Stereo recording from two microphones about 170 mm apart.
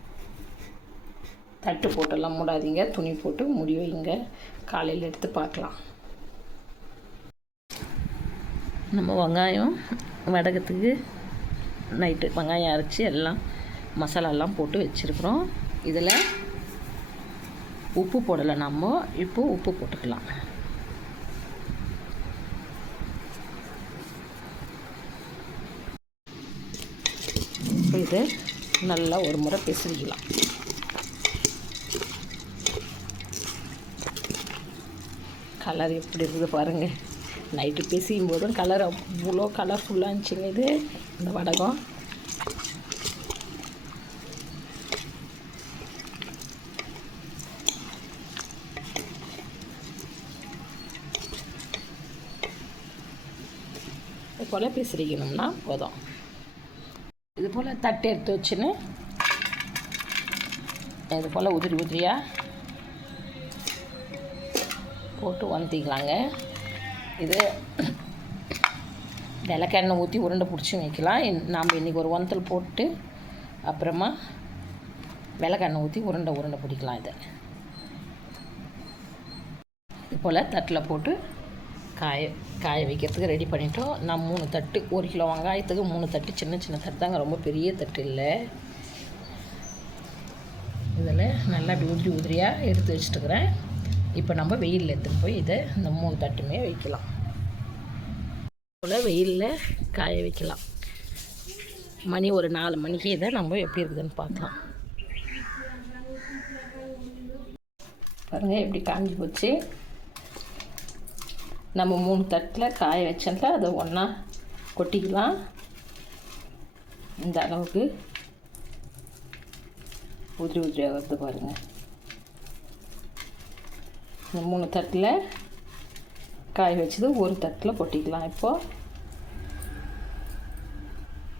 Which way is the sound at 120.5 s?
5° left (ahead or behind).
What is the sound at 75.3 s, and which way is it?
Speech, 5° right (ahead or behind).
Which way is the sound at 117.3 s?
5° left (ahead or behind).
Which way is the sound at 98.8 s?
Centre (ahead or behind).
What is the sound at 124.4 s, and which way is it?
A woman's voice, 5° left (ahead or behind).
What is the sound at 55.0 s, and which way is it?
Speech, centre (ahead or behind).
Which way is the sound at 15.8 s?
20° right (ahead or behind).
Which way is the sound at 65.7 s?
5° right (ahead or behind).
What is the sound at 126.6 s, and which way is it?
A woman's voice, 5° left (ahead or behind).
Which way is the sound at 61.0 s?
5° right (ahead or behind).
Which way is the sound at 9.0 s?
10° right (ahead or behind).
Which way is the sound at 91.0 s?
10° left (ahead or behind).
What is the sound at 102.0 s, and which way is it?
Speech, centre (ahead or behind).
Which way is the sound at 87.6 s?
Centre (ahead or behind).